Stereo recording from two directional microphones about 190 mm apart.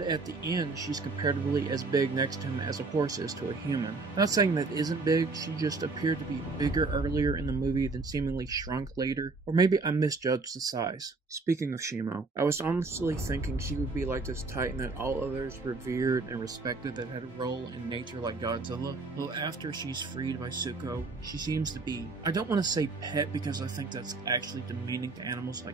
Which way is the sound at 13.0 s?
15° right (ahead or behind).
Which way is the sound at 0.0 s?
20° right (ahead or behind).